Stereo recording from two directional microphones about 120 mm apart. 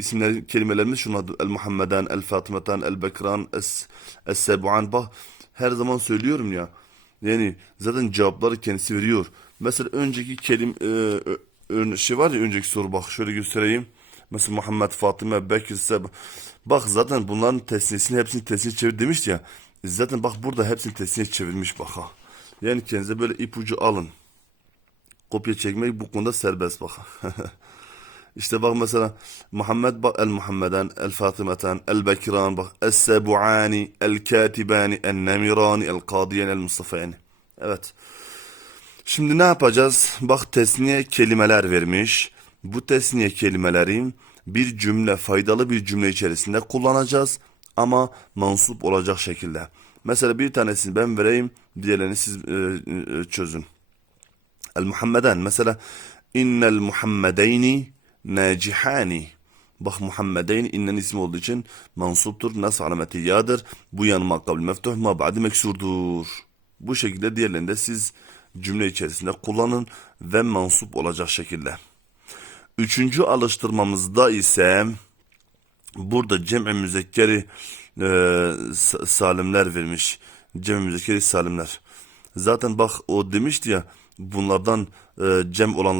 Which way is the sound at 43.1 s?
25° right (ahead or behind).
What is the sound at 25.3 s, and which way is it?
A man's voice, 25° right (ahead or behind).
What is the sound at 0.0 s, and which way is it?
A man's voice, 30° right (ahead or behind).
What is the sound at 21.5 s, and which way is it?
A man's voice, 25° right (ahead or behind).